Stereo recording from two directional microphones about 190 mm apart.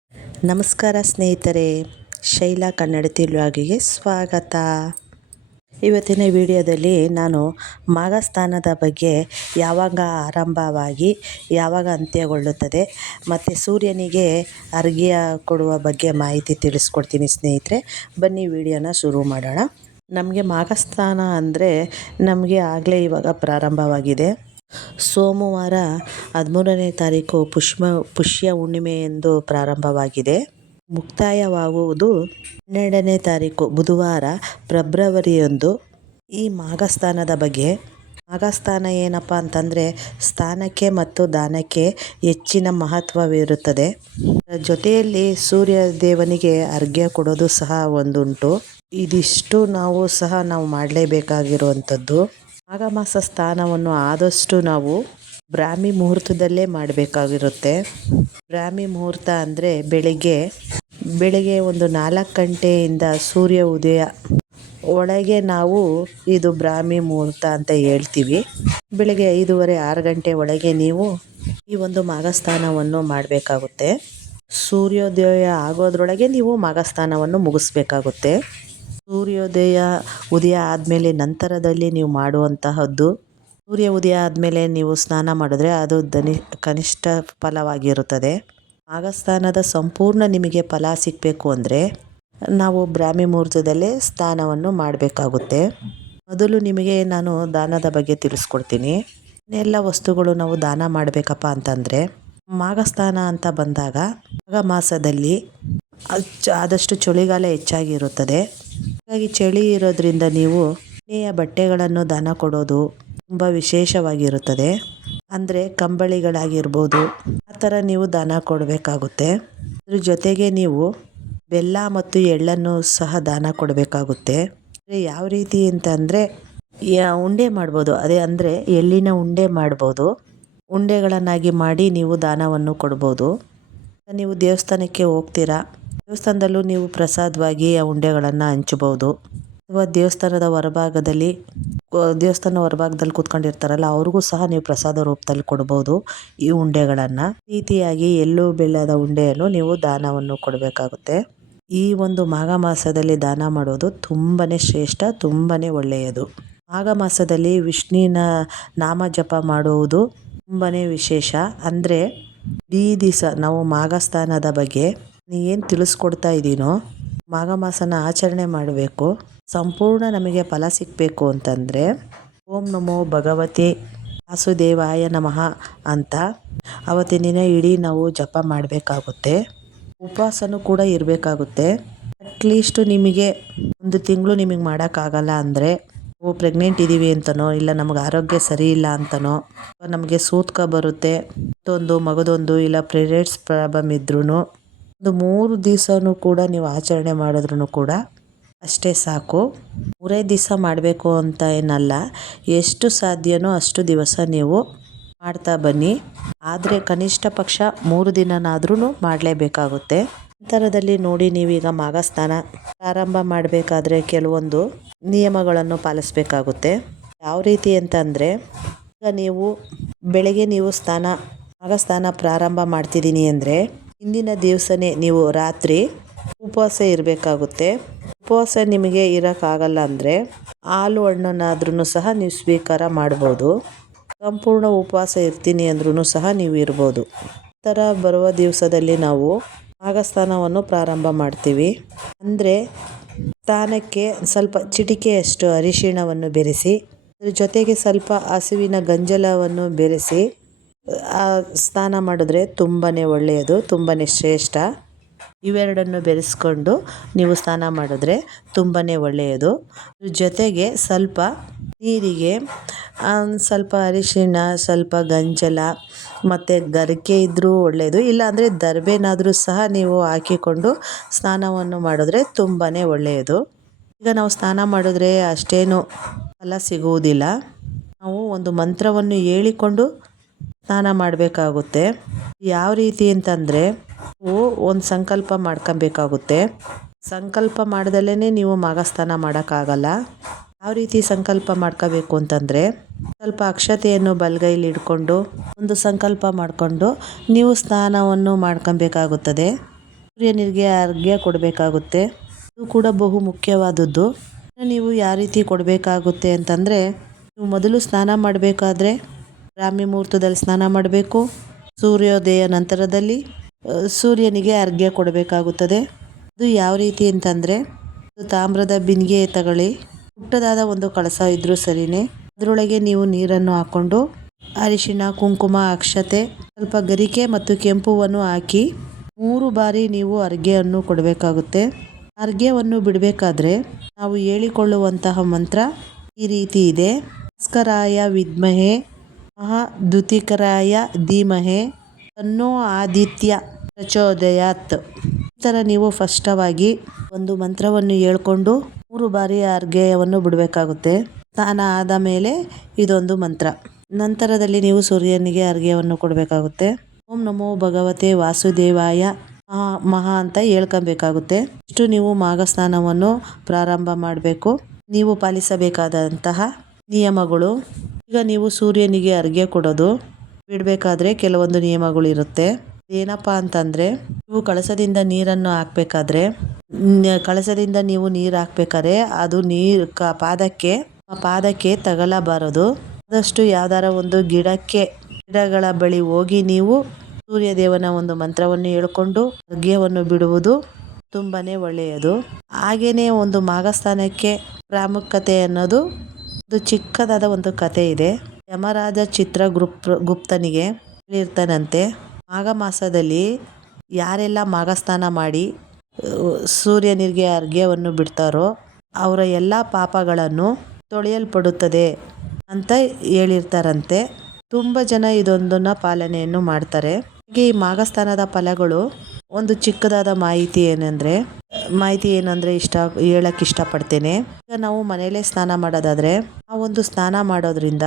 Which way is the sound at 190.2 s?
30° right (ahead or behind).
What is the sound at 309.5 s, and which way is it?
A woman's voice, 35° right (ahead or behind).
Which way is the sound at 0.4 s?
45° right (ahead or behind).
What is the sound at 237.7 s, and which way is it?
A woman's voice, 30° right (ahead or behind).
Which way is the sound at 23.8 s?
40° right (ahead or behind).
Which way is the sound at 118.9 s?
35° right (ahead or behind).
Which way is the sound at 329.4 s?
35° right (ahead or behind).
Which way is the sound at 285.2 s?
35° right (ahead or behind).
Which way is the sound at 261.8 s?
35° right (ahead or behind).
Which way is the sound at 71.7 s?
35° right (ahead or behind).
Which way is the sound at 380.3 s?
35° right (ahead or behind).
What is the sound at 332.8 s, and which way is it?
A woman's voice, 30° right (ahead or behind).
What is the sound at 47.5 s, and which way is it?
Speech, 35° right (ahead or behind).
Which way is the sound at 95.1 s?
40° right (ahead or behind).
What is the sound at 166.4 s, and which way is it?
Speech, 35° right (ahead or behind).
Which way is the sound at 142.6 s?
40° right (ahead or behind).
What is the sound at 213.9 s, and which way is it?
Speech, 35° right (ahead or behind).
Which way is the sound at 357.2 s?
25° right (ahead or behind).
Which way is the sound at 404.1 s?
40° right (ahead or behind).